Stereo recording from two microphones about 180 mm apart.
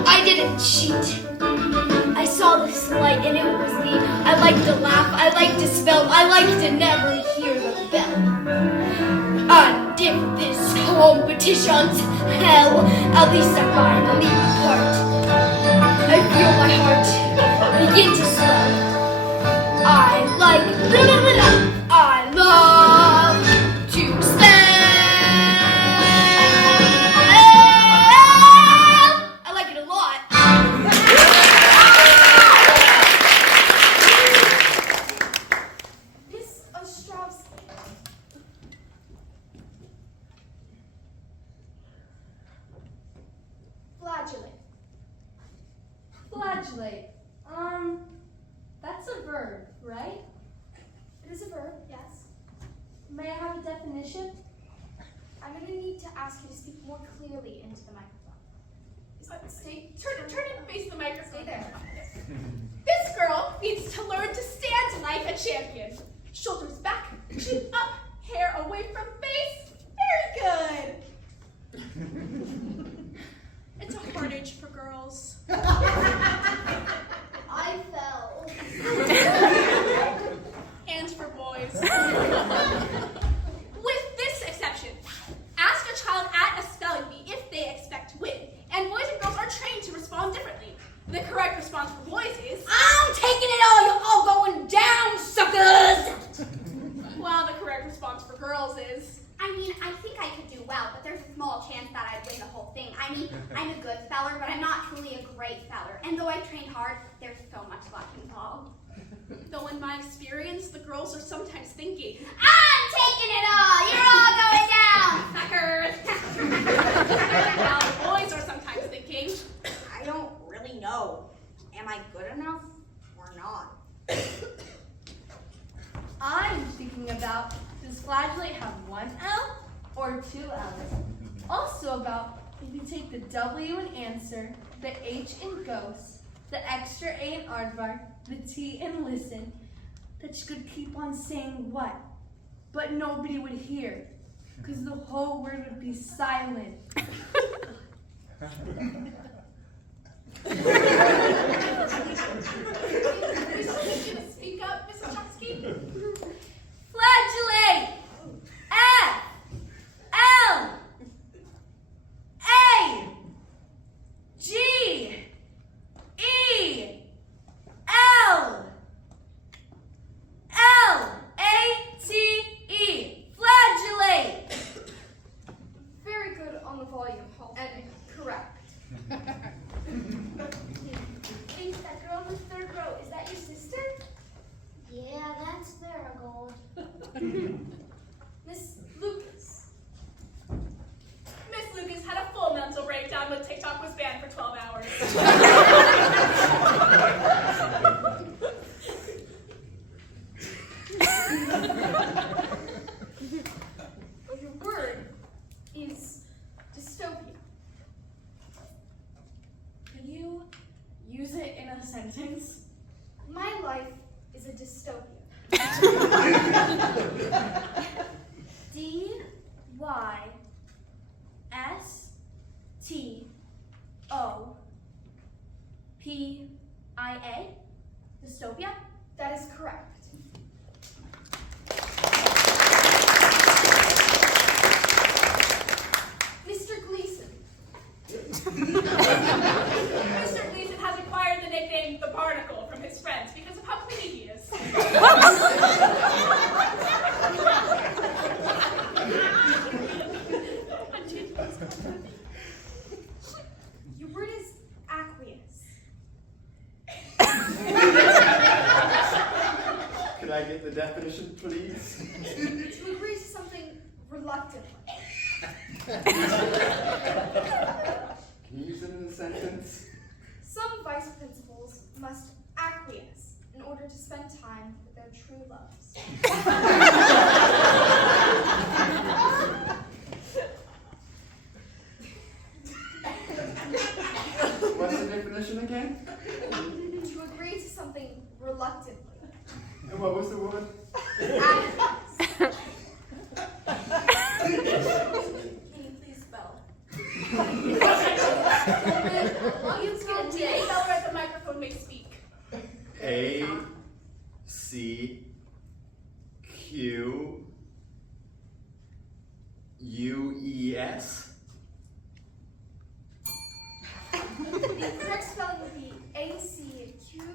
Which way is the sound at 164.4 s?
10° right (ahead or behind).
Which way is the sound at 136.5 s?
10° right (ahead or behind).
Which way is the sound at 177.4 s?
5° right (ahead or behind).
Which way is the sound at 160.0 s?
10° right (ahead or behind).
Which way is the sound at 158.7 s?
10° right (ahead or behind).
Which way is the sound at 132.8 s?
10° right (ahead or behind).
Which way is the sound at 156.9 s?
10° right (ahead or behind).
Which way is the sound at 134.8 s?
10° right (ahead or behind).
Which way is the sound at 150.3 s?
30° right (ahead or behind).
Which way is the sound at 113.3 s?
10° left (ahead or behind).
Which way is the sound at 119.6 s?
Centre (ahead or behind).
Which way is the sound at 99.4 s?
10° left (ahead or behind).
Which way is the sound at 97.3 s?
5° right (ahead or behind).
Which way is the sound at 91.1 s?
5° right (ahead or behind).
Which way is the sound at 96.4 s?
60° left (ahead or behind).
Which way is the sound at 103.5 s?
10° left (ahead or behind).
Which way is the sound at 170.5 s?
10° right (ahead or behind).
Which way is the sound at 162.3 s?
10° right (ahead or behind).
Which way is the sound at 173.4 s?
10° right (ahead or behind).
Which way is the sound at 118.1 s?
5° right (ahead or behind).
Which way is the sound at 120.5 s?
Centre (ahead or behind).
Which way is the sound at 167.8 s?
10° right (ahead or behind).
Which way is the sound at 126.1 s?
10° right (ahead or behind).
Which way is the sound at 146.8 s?
10° right (ahead or behind).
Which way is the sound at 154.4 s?
10° left (ahead or behind).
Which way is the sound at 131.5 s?
10° right (ahead or behind).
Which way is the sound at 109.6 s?
5° right (ahead or behind).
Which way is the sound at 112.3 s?
10° left (ahead or behind).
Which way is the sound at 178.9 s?
60° right (ahead or behind).